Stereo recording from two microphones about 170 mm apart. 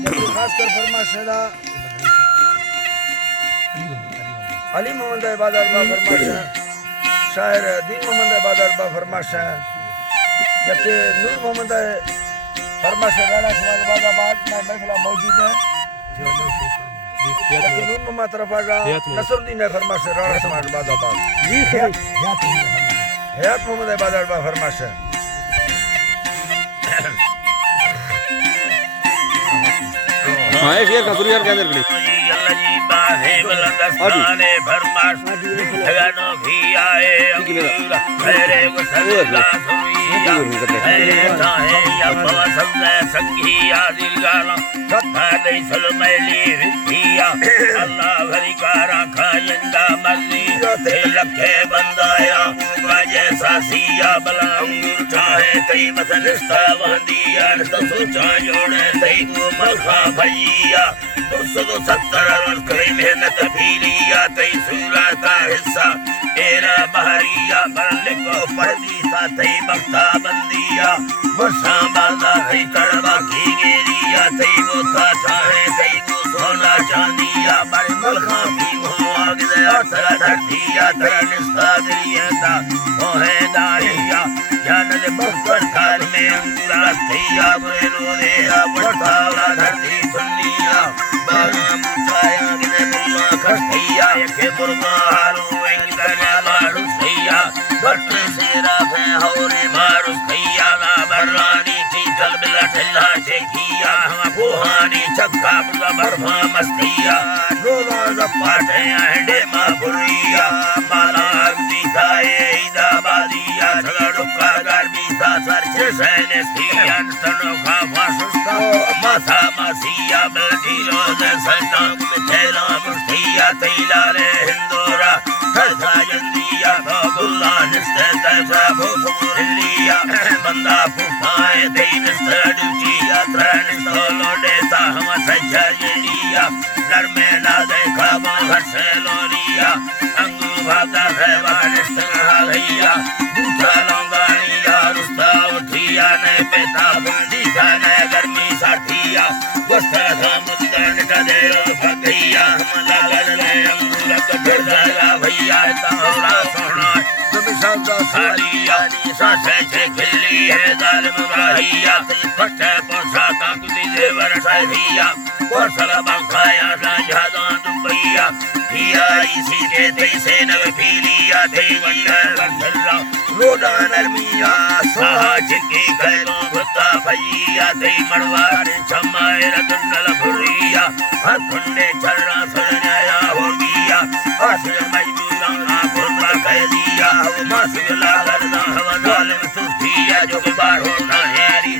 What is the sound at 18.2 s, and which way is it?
Music, 15° right (ahead or behind).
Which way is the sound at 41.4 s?
25° left (ahead or behind).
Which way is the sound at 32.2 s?
15° left (ahead or behind).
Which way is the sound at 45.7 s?
30° right (ahead or behind).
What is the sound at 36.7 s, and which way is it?
Music, 5° left (ahead or behind).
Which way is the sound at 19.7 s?
30° right (ahead or behind).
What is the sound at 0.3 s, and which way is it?
Music, 35° right (ahead or behind).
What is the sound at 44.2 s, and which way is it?
Music, 5° left (ahead or behind).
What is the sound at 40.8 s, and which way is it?
Music, 35° left (ahead or behind).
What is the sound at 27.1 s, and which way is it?
Music, 25° right (ahead or behind).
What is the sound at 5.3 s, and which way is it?
Music, 20° right (ahead or behind).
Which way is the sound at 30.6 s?
20° left (ahead or behind).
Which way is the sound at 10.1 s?
25° right (ahead or behind).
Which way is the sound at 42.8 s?
10° left (ahead or behind).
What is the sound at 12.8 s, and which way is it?
Music, 25° right (ahead or behind).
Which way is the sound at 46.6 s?
60° right (ahead or behind).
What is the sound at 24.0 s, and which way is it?
Speech, 25° right (ahead or behind).